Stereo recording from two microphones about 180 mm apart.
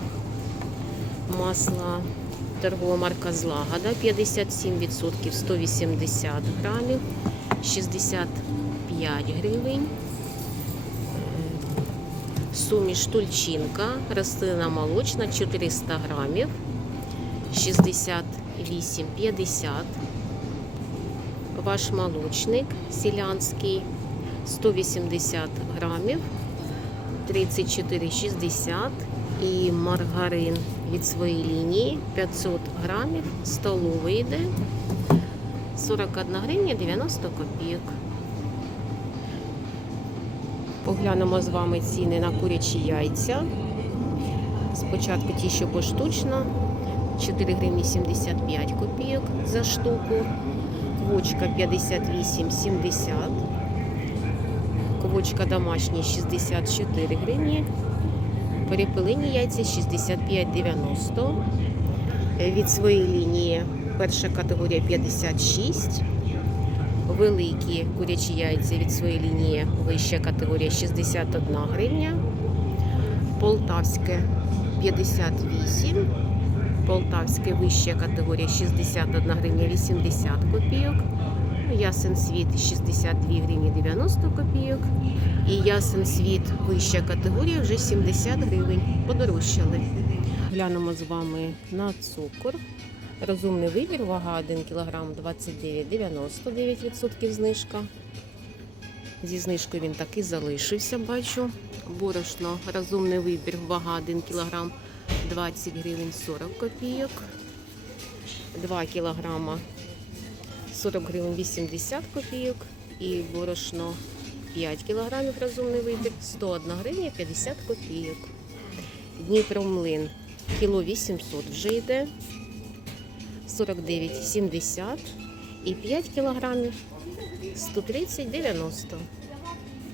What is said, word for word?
Масло торгова марка Злагода п'ятдесят сім відсотків сто вісімдесят грамів, шістдесят п'ять гривень. Суміш Тульчинка, рослина молочна, чотириста грамів, шістдесят вісім п'ятдесят. Ваш молочник селянський, сто вісімдесят грамів, тридцять чотири шістдесят. І маргарин від своєї лінії п'ятсот грамів, столовий йде, сорок одна гривня дев'яносто копійок. Поглянемо з вами ціни на курячі яйця. Спочатку ті, що поштучно, чотири гривні сімдесят п'ять копійок за штуку. Квочка п'ятдесят вісім сімдесят. Квочка домашня шістдесят чотири гривні. Перепелині яйця шістдесят п'ять дев'яносто. Від своєї лінії перша категорія п'ятдесят шість. Великі курячі яйця від своєї лінії вища категорія шістдесят одна гривня. Полтавське п'ятдесят вісім. Полтавське вища категорія шістдесят одна гривня вісімдесят копійок. Ясен світ шістдесят дві гривні дев'яносто копійок. І ясен світ вища категорія вже сімдесят гривень. Подорожчали. Глянемо з вами на цукор. Розумний вибір, вага один кілограм двадцять дев'ять дев'яносто, дев'ять відсотків знижка. Зі знижкою він таки залишився, бачу. Борошно, розумний вибір, вага один кілограм двадцять гривень сорок копійок. два кілограма сорок гривень вісімдесят копійок. І борошно п'ять кілограмів розумний вибір сто одна гривня п'ятдесят копійок. Дніпромлин кіло вісімсот вже йде, сорок дев'ять сімдесят. І п'ять кілограмів сто тридцять дев'яносто.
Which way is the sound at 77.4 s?
10° left (ahead or behind).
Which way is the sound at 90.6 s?
15° right (ahead or behind).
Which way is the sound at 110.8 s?
5° left (ahead or behind).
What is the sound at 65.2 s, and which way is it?
Speech, 15° left (ahead or behind).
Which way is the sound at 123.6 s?
5° right (ahead or behind).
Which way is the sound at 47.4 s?
Centre (ahead or behind).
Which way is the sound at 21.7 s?
5° left (ahead or behind).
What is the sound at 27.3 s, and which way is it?
Speech, 5° left (ahead or behind).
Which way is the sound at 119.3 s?
Centre (ahead or behind).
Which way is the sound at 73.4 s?
10° left (ahead or behind).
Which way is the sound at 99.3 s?
5° right (ahead or behind).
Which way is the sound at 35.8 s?
5° left (ahead or behind).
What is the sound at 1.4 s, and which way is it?
Speech, 10° left (ahead or behind).